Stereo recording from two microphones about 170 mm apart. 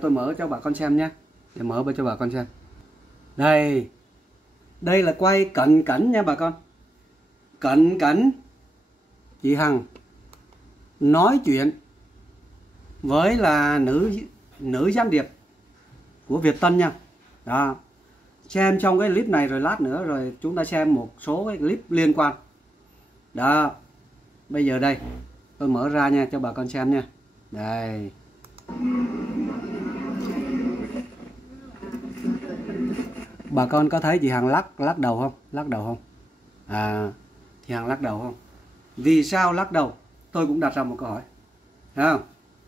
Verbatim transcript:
Tôi mở cho bà con xem nhé. Để mở cho bà con xem. Đây. Đây là quay cận cảnh nha bà con. Cận cảnh chị Hằng nói chuyện với là nữ nữ gián điệp của Việt Tân nha. Đó. Xem trong cái clip này rồi lát nữa rồi chúng ta xem một số cái clip liên quan. Đó. Bây giờ đây tôi mở ra nha cho bà con xem nha. Đây. Bà con có thấy chị Hằng lắc lắc đầu không? Lắc đầu không? À, chị Hằng lắc đầu không? Vì sao lắc đầu? Tôi cũng đặt ra một câu hỏi. Thấy không?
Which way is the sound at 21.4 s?
5° left (ahead or behind).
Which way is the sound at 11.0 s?
15° left (ahead or behind).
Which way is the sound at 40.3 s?
5° right (ahead or behind).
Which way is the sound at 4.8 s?
15° left (ahead or behind).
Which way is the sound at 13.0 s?
Centre (ahead or behind).